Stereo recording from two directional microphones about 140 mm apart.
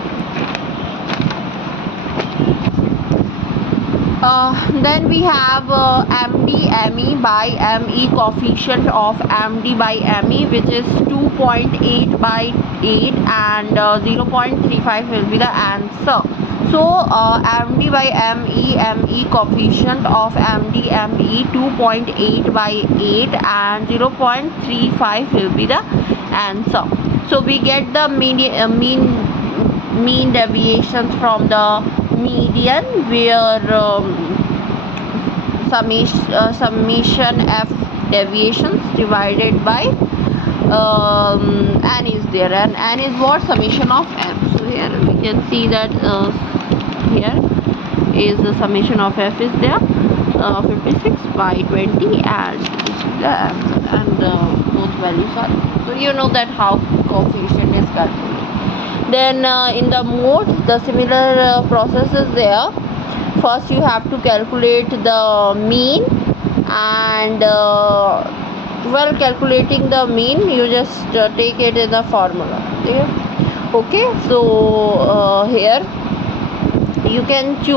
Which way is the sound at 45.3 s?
5° right (ahead or behind).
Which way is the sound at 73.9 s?
20° left (ahead or behind).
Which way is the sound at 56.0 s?
10° left (ahead or behind).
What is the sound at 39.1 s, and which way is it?
Speech, 20° left (ahead or behind).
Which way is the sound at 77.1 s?
20° left (ahead or behind).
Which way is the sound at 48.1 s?
10° left (ahead or behind).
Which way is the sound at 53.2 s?
20° left (ahead or behind).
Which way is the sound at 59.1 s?
10° left (ahead or behind).